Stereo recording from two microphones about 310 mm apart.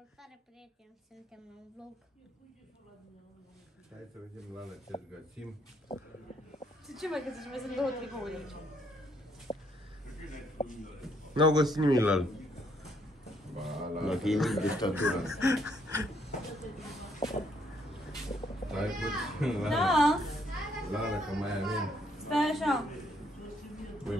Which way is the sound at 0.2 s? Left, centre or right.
Centre.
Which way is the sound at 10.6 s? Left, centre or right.
Left.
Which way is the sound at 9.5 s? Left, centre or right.
Centre.